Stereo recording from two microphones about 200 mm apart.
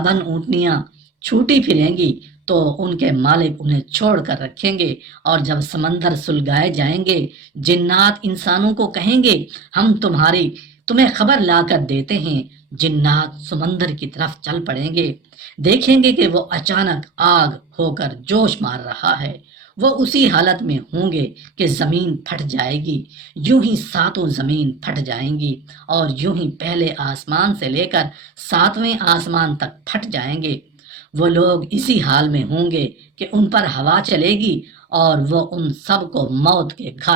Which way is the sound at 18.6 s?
50° right (ahead or behind).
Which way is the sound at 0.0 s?
50° right (ahead or behind).